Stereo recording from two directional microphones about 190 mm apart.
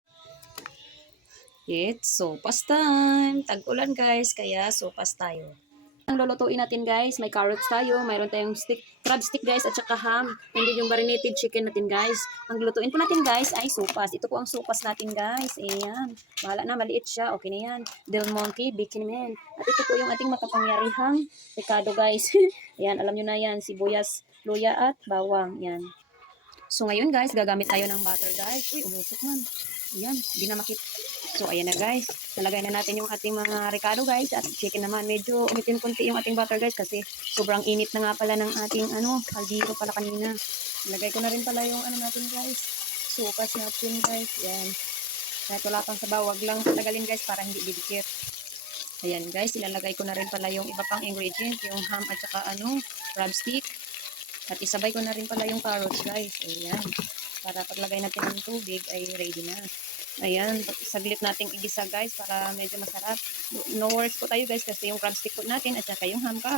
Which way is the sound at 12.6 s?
10° right (ahead or behind).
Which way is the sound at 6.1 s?
25° right (ahead or behind).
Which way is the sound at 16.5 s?
20° right (ahead or behind).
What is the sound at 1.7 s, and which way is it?
Speech, 35° right (ahead or behind).